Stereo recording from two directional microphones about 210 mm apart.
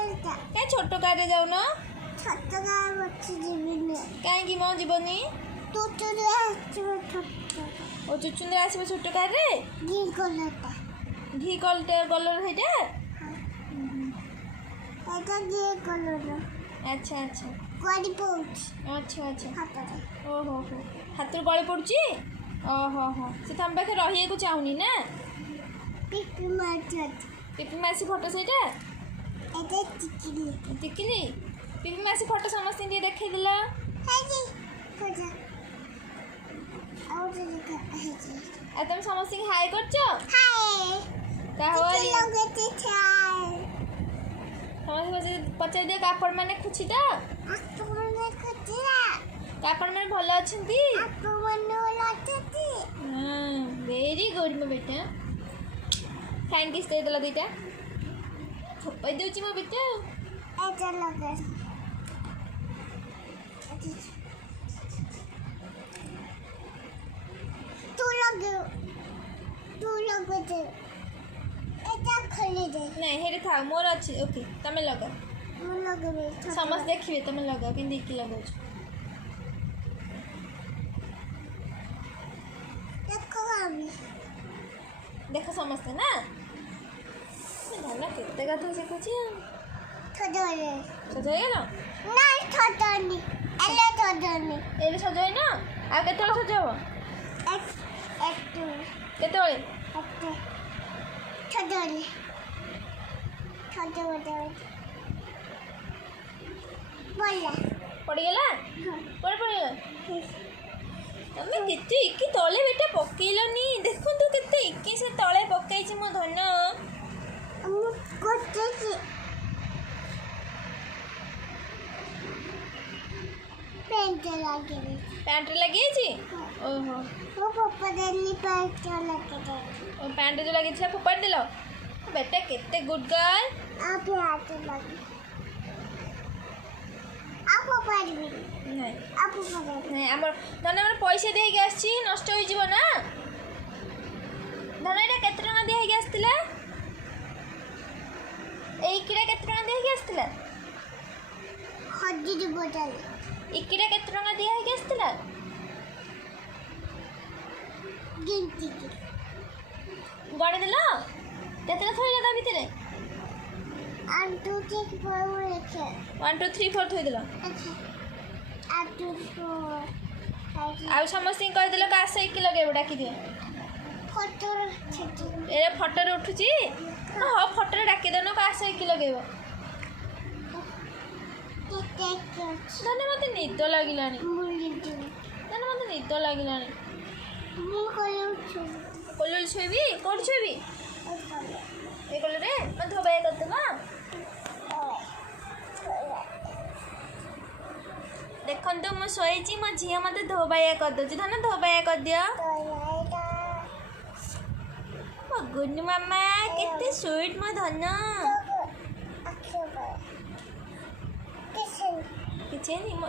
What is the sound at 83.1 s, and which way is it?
Babbling, 20° left (ahead or behind).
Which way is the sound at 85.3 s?
25° left (ahead or behind).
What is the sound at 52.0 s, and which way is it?
Child singing, 20° left (ahead or behind).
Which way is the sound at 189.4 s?
20° left (ahead or behind).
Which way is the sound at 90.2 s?
10° left (ahead or behind).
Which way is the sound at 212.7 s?
5° right (ahead or behind).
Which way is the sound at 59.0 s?
25° left (ahead or behind).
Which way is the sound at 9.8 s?
10° left (ahead or behind).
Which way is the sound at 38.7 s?
25° left (ahead or behind).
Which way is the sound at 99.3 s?
20° left (ahead or behind).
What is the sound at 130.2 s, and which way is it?
A woman's voice, 20° left (ahead or behind).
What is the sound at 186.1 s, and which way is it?
A woman's voice, 25° left (ahead or behind).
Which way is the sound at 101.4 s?
15° left (ahead or behind).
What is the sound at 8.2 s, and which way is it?
A woman's voice, 25° left (ahead or behind).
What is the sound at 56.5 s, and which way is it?
A woman's voice, 25° left (ahead or behind).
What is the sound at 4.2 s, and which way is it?
A woman's voice, 25° left (ahead or behind).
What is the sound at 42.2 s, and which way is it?
A child's voice, 10° left (ahead or behind).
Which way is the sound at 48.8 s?
15° left (ahead or behind).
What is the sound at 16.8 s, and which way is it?
A woman's voice, 25° left (ahead or behind).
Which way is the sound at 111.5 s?
30° left (ahead or behind).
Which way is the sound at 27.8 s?
25° left (ahead or behind).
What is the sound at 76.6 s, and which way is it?
A woman's voice, 25° left (ahead or behind).